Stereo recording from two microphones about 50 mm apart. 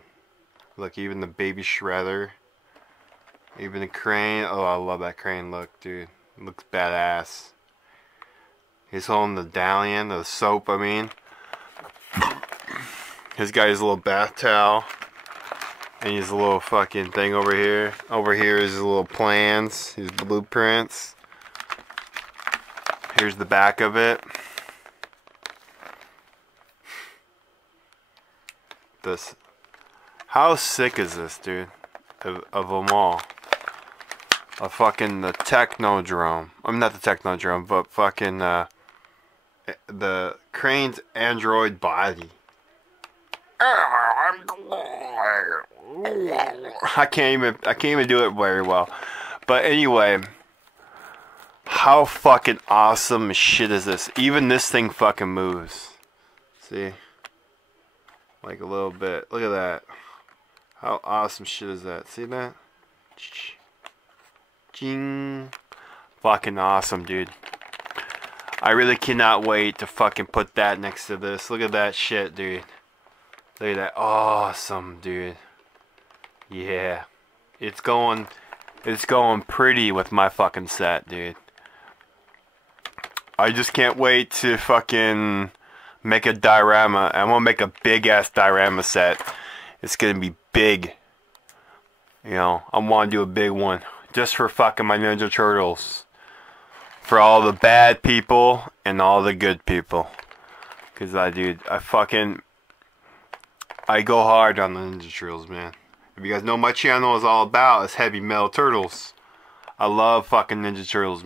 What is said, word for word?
Look, even the baby shredder. Even the crane. Oh, I love that crane look, dude. It looks badass. He's holding the Dalian, the soap, I mean. He's got his little bath towel. And his little fucking thing over here. Over here is his little plans, his blueprints. Here's the back of it. This. How sick is this, dude? Of, of them all. A fucking the Technodrome. I'm not the Technodrome, but fucking uh, the Crane's android body. I can't even. I can't even do it very well. But anyway, how fucking awesome shit is this? Even this thing fucking moves. See, like a little bit. Look at that. How awesome shit is that? See that? Ching. Fucking awesome, dude. I really cannot wait to fucking put that next to this. Look at that shit, dude. Look at that. Awesome, dude. Yeah. It's going it's going pretty with my fucking set, dude. I just can't wait to fucking make a diorama. I'm gonna make a big ass diorama set. It's gonna be big. You know, I want to do a big one. Just for fucking my Ninja Turtles. For all the bad people and all the good people. Cause I dude, I fucking I go hard on the Ninja Turtles, man. If you guys know what my channel is all about, it's Heavy Metal Turtles. I love fucking Ninja Turtles, man.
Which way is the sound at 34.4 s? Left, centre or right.
Centre.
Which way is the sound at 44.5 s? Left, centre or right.
Centre.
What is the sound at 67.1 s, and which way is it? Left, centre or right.
Speech, left.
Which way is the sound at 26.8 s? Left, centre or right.
Centre.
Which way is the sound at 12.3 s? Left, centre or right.
Left.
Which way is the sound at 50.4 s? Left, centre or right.
Right.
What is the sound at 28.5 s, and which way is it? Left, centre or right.
Computer keyboard, centre.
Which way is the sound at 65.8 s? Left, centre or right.
Centre.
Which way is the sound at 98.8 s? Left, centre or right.
Centre.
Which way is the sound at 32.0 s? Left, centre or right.
Centre.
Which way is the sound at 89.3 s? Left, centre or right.
Centre.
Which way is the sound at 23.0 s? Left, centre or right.
Centre.